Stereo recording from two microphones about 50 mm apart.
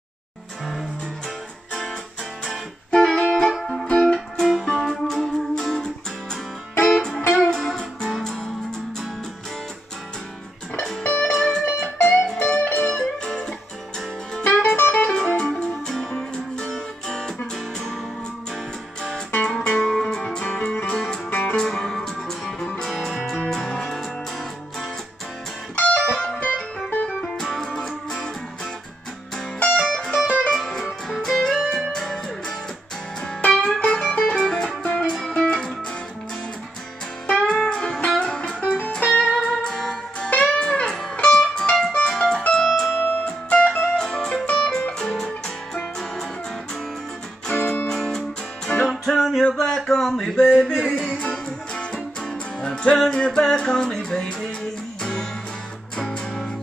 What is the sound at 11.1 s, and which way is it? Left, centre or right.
Music, left.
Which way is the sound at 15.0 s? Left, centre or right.
Centre.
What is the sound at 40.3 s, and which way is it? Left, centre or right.
Music, left.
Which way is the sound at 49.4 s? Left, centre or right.
Centre.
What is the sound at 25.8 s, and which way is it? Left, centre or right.
Music, left.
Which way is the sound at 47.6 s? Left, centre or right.
Left.